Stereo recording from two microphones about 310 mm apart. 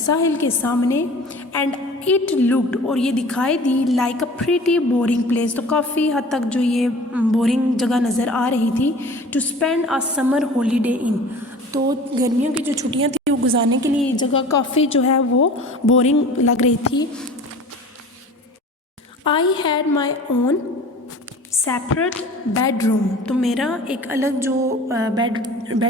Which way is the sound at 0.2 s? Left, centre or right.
Centre.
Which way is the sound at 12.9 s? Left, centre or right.
Right.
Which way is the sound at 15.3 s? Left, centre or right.
Left.